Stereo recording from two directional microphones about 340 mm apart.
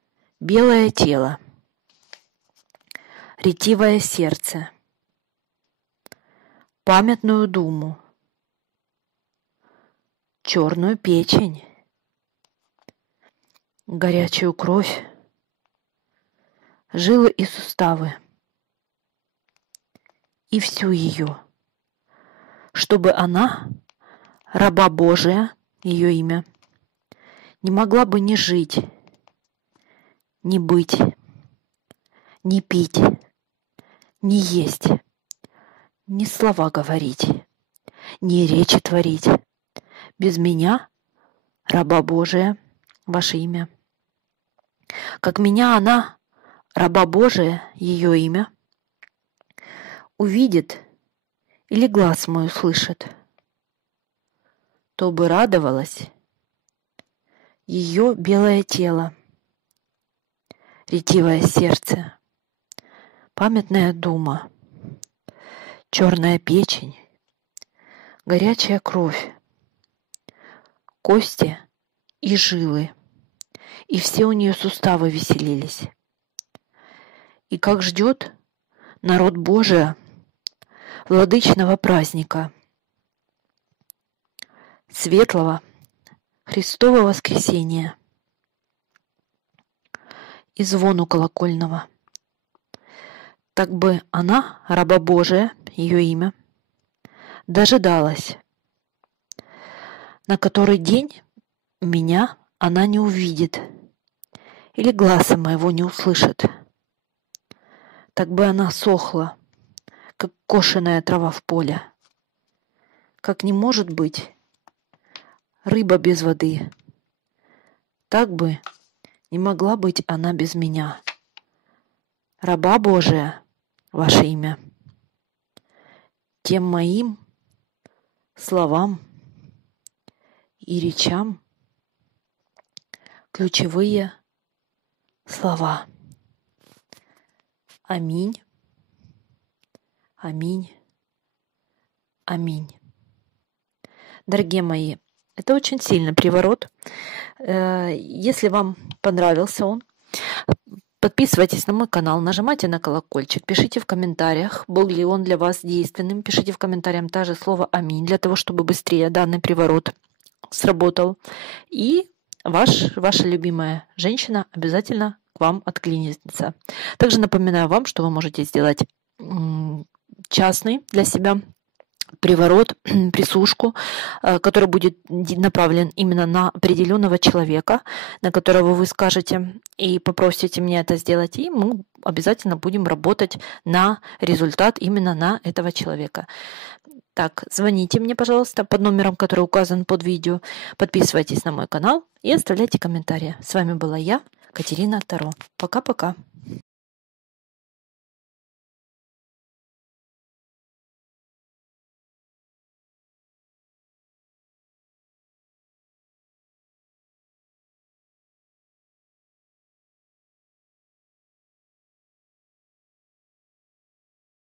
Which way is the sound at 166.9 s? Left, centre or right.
Right.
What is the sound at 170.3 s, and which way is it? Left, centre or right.
Speech, right.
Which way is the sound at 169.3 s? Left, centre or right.
Centre.